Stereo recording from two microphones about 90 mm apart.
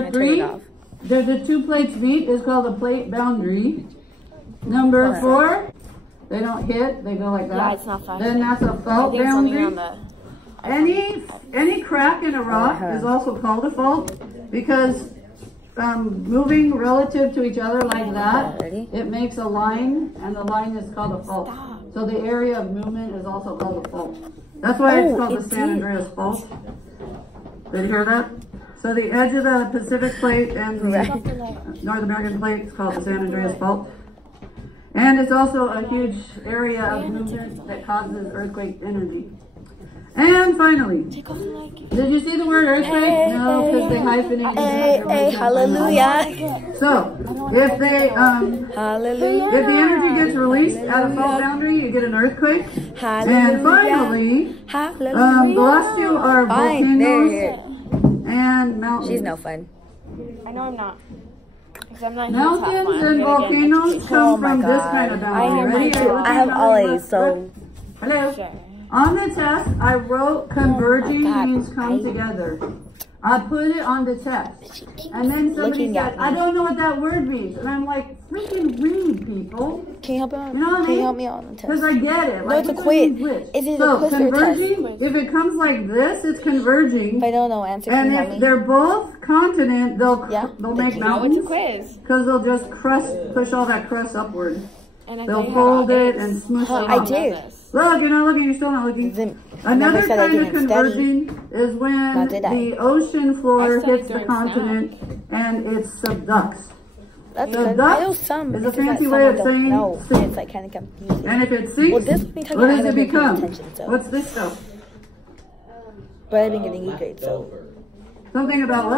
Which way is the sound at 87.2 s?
Centre (ahead or behind).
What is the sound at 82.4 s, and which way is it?
A woman's voice, centre (ahead or behind).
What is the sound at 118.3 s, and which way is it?
A woman's voice, 55° left (ahead or behind).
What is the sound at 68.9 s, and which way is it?
A woman's voice, 60° left (ahead or behind).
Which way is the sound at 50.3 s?
55° left (ahead or behind).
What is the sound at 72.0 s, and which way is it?
A woman's voice, 55° left (ahead or behind).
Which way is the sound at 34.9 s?
55° left (ahead or behind).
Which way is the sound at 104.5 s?
75° right (ahead or behind).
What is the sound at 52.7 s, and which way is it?
A woman's voice, centre (ahead or behind).